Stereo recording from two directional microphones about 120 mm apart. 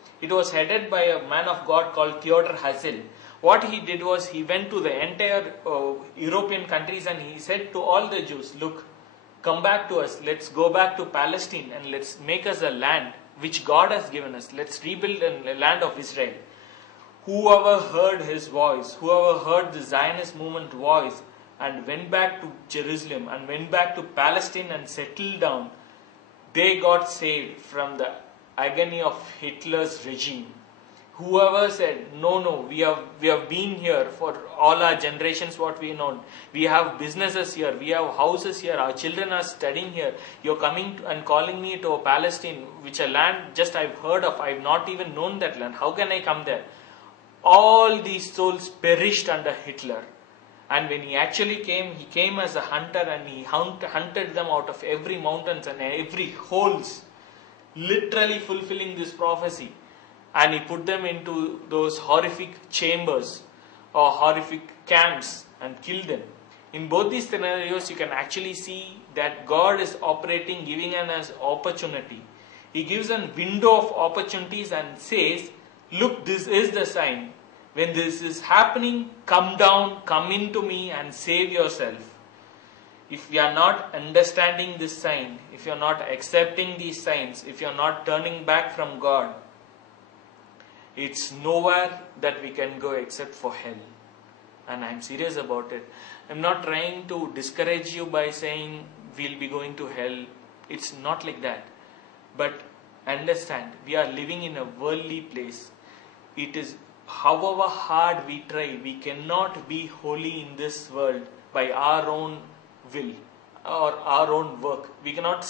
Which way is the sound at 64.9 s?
30° right (ahead or behind).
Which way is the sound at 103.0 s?
15° right (ahead or behind).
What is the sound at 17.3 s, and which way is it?
A man's voice, 30° right (ahead or behind).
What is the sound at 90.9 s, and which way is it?
A man's voice, 25° right (ahead or behind).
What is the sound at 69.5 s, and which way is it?
A man's voice, 20° right (ahead or behind).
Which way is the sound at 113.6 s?
35° right (ahead or behind).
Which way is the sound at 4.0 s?
5° right (ahead or behind).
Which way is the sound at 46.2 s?
25° right (ahead or behind).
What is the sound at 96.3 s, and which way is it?
A man's voice, 15° right (ahead or behind).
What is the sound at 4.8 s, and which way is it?
A man's voice, 20° right (ahead or behind).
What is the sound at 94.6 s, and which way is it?
A man's voice, 30° right (ahead or behind).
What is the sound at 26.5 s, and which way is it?
A man's voice, 30° right (ahead or behind).